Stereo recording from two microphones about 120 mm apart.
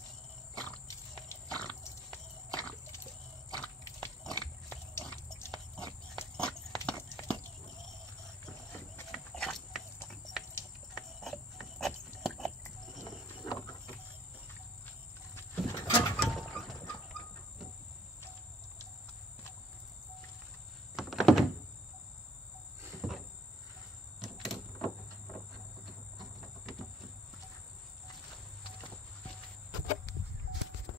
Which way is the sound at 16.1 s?
5° right (ahead or behind).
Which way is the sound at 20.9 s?
5° right (ahead or behind).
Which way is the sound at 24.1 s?
Centre (ahead or behind).